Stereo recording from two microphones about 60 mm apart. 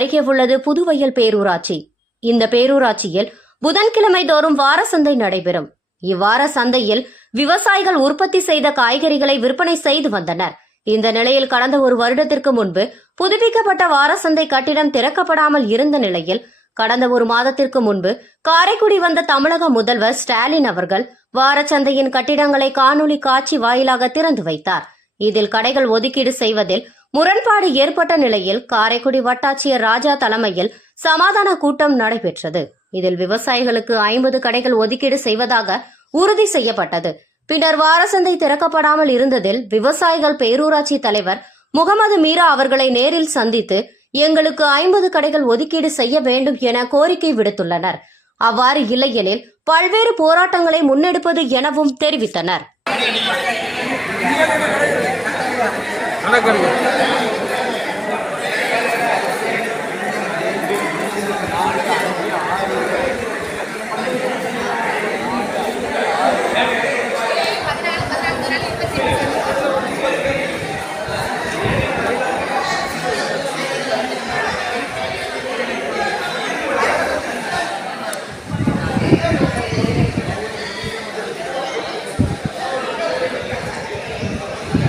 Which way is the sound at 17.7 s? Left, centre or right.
Right.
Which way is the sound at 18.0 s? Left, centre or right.
Right.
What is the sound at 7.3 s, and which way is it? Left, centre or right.
A woman's voice, right.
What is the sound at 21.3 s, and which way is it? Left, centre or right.
A woman's voice, right.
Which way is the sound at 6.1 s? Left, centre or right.
Right.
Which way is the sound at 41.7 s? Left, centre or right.
Right.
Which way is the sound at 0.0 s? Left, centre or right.
Right.